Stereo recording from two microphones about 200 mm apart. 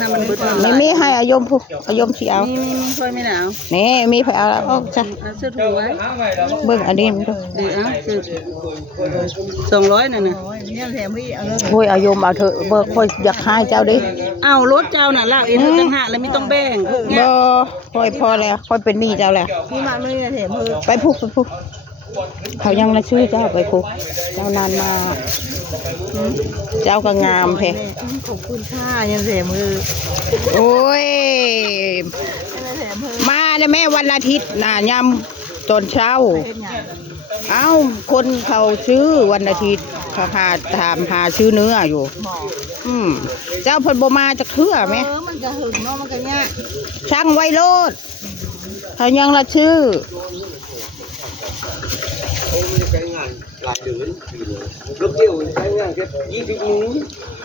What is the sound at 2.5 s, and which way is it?
Speech, 55° right (ahead or behind).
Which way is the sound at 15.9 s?
60° right (ahead or behind).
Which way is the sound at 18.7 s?
10° left (ahead or behind).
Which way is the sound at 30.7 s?
50° left (ahead or behind).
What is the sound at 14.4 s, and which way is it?
Speech, 15° right (ahead or behind).